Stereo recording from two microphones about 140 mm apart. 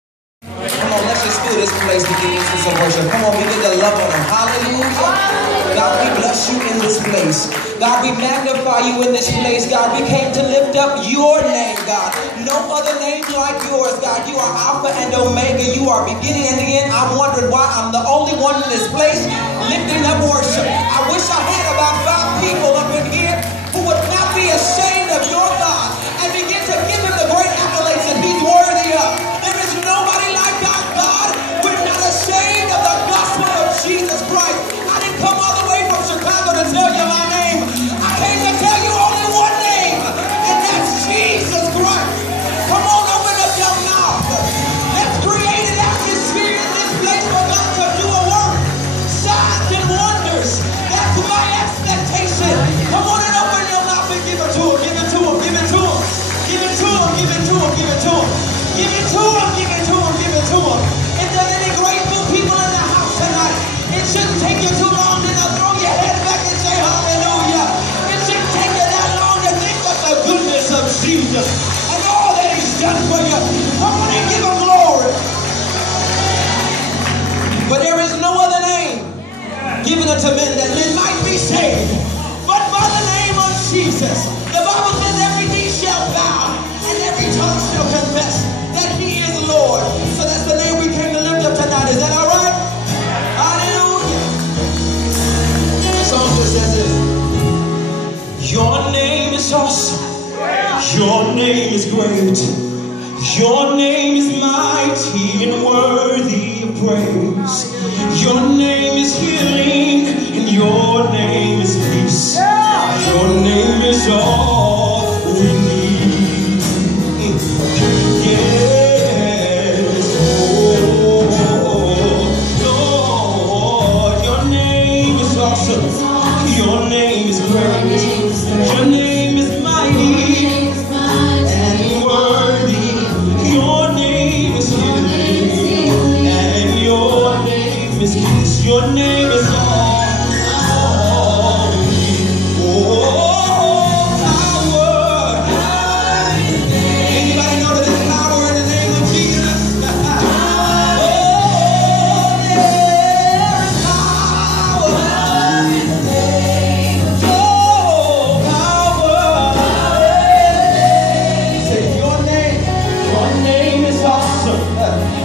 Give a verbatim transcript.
Come on, let's just feel this place begin into some worship. Come on, begin to love on him. Hallelujah. God, we bless you in this place. God, we magnify you in this place. God, we came to lift up your name, God. No other name like yours, God. You are Alpha and Omega. You are beginning and the end. I'm wondering why I'm the only one in this place lifting up worship. I wish I had about five people up in here who would not be ashamed of your God and begin to give him the great accolades that he's worthy of. There is nobody like our God. We're not ashamed of the gospel of Jesus Christ. I didn't come all the way from Chicago to tell you my name. I came to tell you only one name, and that's Jesus Christ. Come on, open up your mouth. Let's create an atmosphere in this place for God to do a work. Signs and wonders. That's my expectation. Come on and open your mouth and give it to him. Give it to him. Give it to him. Give it to him. Give it to him. Give it to him. Give it to him. Give it to him. Give it to him. If there's any grateful people in the house tonight, it shouldn't take you too long to throw your head back and say hallelujah. It shouldn't take you that long to think of the goodness of Jesus and all that he's done for you. Come on and give him glory. But there is no other name given unto men that men might be saved but by the name of Jesus. The Bible says every knee shall bow and every tongue shall confess that he is Lord. So that's the name we came to lift up tonight. Is that all right? Hallelujah. The song just says this. Your name is awesome. Your name is great. Your name is mighty and worthy of praise. Your name is healing and your name is peace. Your name is all we need. Yes, oh, Lord, your name is awesome. Your name is great. Your name is mighty and worthy. Your name is healing and your name is peace. Your name is all.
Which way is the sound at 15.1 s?
45° left (ahead or behind).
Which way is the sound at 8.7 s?
45° left (ahead or behind).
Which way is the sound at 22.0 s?
45° left (ahead or behind).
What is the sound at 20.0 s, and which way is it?
Music, 45° left (ahead or behind).